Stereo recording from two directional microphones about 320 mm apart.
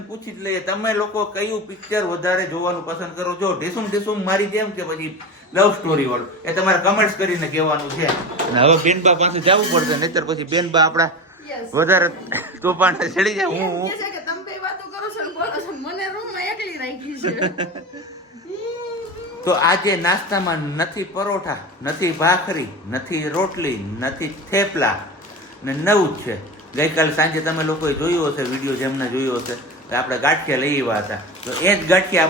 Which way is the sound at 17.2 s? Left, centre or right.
Centre.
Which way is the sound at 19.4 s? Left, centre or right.
Centre.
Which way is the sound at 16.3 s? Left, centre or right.
Left.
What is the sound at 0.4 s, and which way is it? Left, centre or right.
A man's voice, centre.